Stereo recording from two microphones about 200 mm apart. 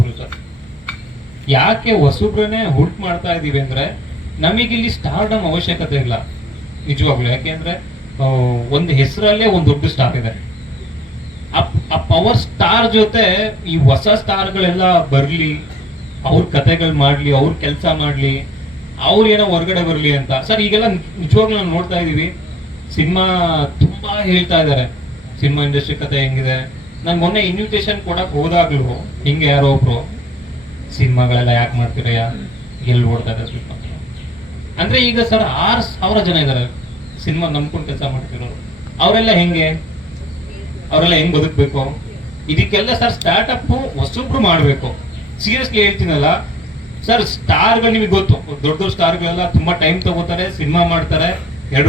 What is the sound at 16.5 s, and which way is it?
Speech, 30° left (ahead or behind).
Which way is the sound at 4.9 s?
30° left (ahead or behind).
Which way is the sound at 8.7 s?
30° left (ahead or behind).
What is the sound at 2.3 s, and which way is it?
Speech, 30° left (ahead or behind).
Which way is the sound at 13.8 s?
30° left (ahead or behind).